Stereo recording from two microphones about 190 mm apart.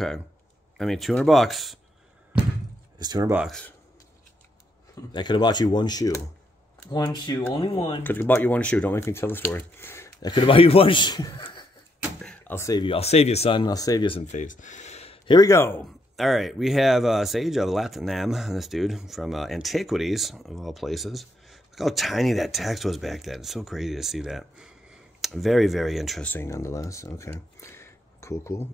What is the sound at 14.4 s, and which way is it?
Speech, 40° left (ahead or behind).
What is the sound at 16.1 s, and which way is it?
Speech, centre (ahead or behind).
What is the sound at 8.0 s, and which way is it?
Speech, 10° left (ahead or behind).